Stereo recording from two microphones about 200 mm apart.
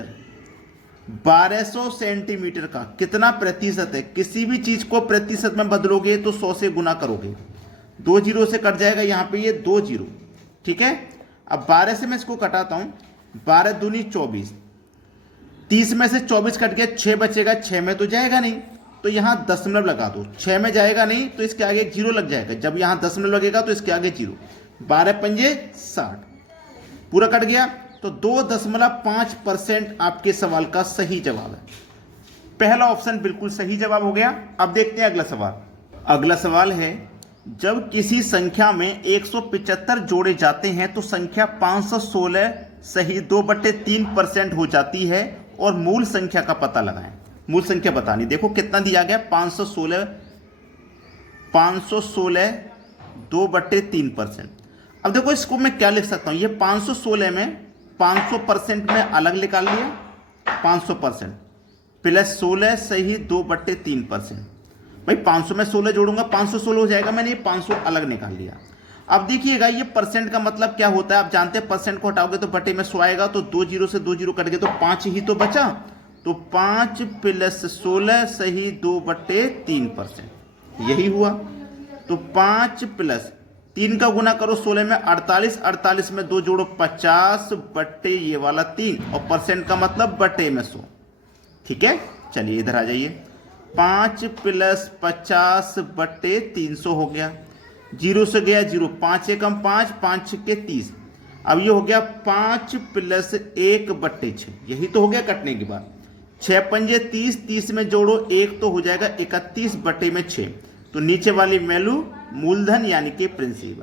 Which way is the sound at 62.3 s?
25° right (ahead or behind).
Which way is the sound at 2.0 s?
25° right (ahead or behind).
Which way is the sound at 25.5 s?
45° right (ahead or behind).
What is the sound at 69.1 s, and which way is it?
A man's voice, 20° right (ahead or behind).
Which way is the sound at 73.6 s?
25° right (ahead or behind).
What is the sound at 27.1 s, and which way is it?
Speech, 25° right (ahead or behind).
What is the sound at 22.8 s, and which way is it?
Speech, 25° right (ahead or behind).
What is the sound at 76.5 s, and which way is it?
A man's voice, 20° right (ahead or behind).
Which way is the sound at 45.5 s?
20° right (ahead or behind).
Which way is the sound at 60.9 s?
25° right (ahead or behind).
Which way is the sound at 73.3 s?
45° right (ahead or behind).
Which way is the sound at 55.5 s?
20° right (ahead or behind).